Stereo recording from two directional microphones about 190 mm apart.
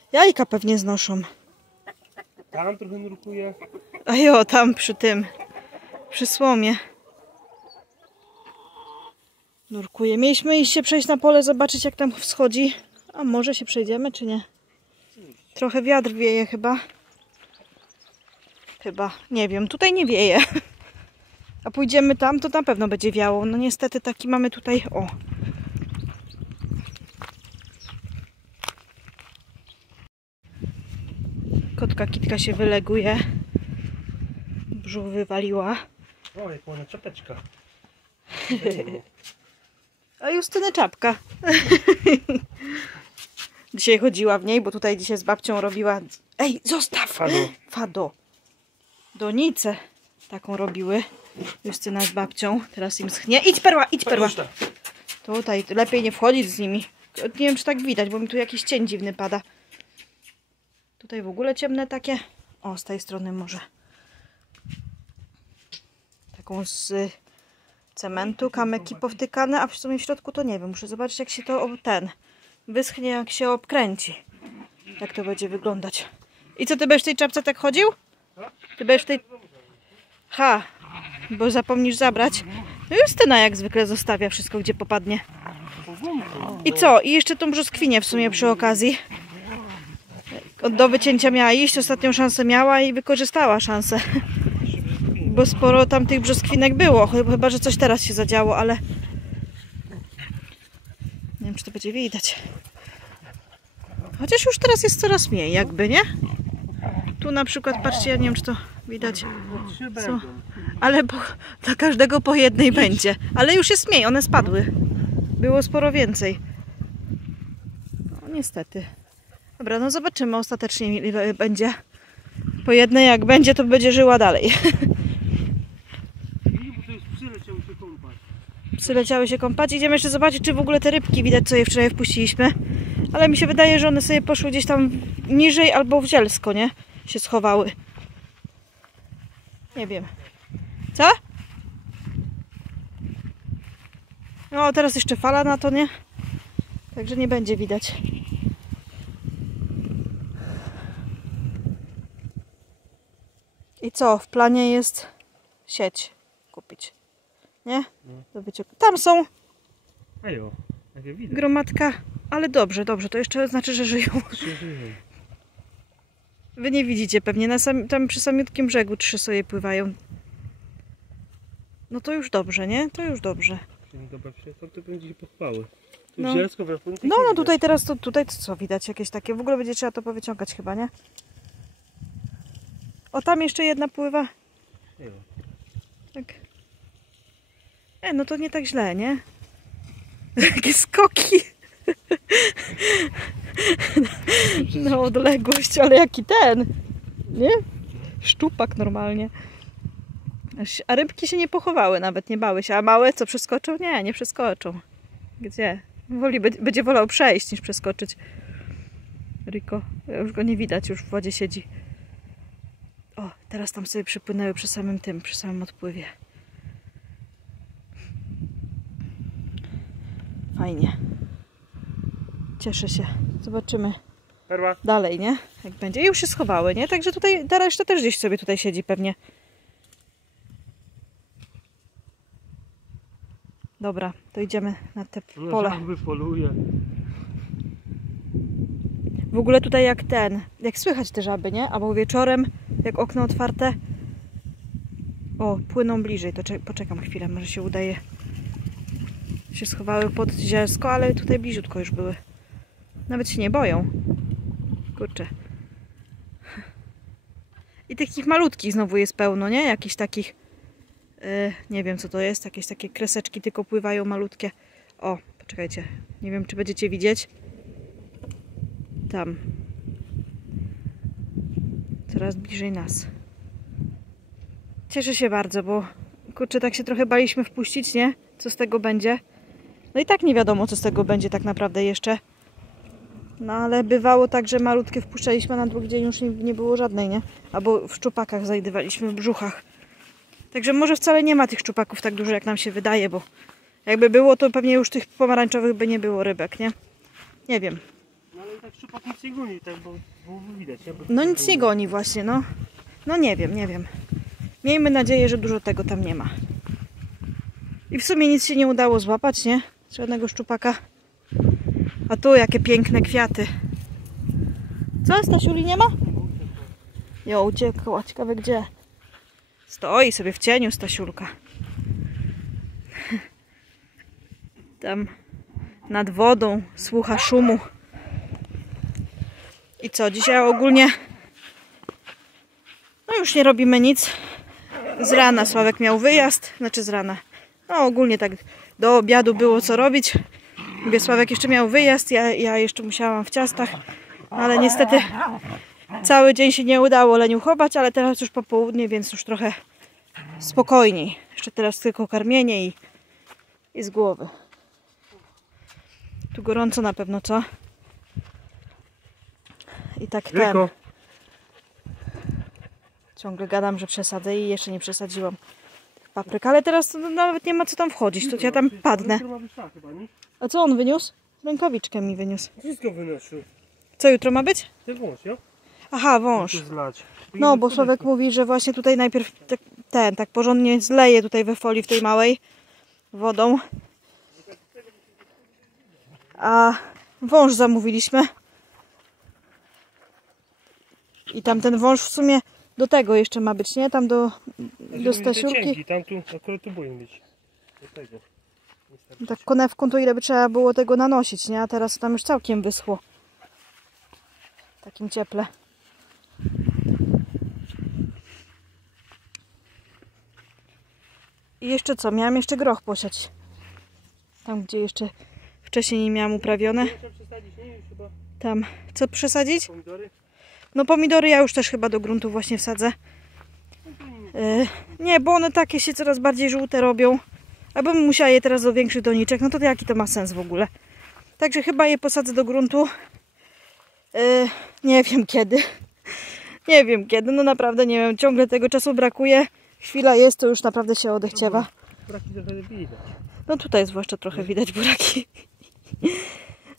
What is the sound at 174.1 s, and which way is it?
Speech, 70° right (ahead or behind).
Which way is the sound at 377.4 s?
20° right (ahead or behind).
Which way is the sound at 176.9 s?
15° right (ahead or behind).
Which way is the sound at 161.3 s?
5° right (ahead or behind).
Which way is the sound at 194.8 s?
5° right (ahead or behind).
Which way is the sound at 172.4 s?
10° left (ahead or behind).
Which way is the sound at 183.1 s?
10° right (ahead or behind).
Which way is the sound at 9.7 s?
25° right (ahead or behind).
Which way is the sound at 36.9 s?
35° right (ahead or behind).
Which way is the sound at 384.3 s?
15° right (ahead or behind).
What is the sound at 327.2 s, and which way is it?
Speech, centre (ahead or behind).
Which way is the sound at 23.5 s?
Centre (ahead or behind).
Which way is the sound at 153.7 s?
10° right (ahead or behind).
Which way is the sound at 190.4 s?
10° right (ahead or behind).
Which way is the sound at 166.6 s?
5° right (ahead or behind).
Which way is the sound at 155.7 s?
10° right (ahead or behind).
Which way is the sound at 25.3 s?
5° right (ahead or behind).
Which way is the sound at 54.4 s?
30° right (ahead or behind).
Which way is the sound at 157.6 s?
10° right (ahead or behind).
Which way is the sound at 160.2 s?
55° right (ahead or behind).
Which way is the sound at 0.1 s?
20° right (ahead or behind).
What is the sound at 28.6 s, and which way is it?
Walk, 5° right (ahead or behind).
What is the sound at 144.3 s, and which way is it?
Speech, 5° right (ahead or behind).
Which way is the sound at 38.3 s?
5° right (ahead or behind).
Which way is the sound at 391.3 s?
20° right (ahead or behind).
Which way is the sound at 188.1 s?
10° right (ahead or behind).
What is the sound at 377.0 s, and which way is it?
Speech, 10° right (ahead or behind).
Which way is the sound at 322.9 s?
5° right (ahead or behind).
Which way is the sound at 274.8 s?
10° right (ahead or behind).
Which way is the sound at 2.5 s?
50° right (ahead or behind).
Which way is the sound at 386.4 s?
15° right (ahead or behind).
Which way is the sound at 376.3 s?
5° right (ahead or behind).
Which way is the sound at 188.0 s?
10° right (ahead or behind).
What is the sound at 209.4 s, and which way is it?
Speech, 5° right (ahead or behind).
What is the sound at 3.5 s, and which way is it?
Speech, 10° right (ahead or behind).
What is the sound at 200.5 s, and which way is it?
Speech, 20° right (ahead or behind).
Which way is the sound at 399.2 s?
20° right (ahead or behind).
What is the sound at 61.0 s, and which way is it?
Speech, 5° right (ahead or behind).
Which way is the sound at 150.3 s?
15° right (ahead or behind).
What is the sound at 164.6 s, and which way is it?
Speech, 5° right (ahead or behind).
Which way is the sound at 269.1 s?
5° right (ahead or behind).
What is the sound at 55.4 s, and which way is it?
Speech, 5° right (ahead or behind).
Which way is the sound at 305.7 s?
15° right (ahead or behind).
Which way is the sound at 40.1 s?
25° right (ahead or behind).